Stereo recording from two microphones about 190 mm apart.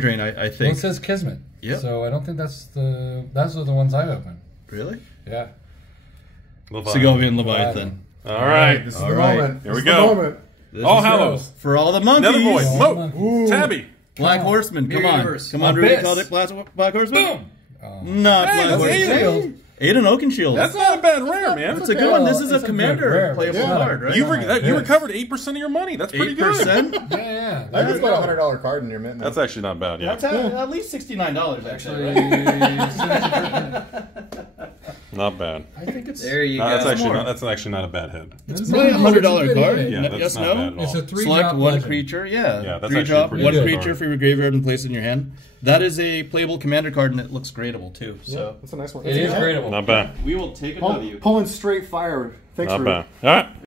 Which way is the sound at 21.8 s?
70° left (ahead or behind).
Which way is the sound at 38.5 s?
50° left (ahead or behind).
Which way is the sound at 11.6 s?
75° left (ahead or behind).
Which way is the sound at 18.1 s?
55° left (ahead or behind).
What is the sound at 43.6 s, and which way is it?
A man's voice, 55° left (ahead or behind).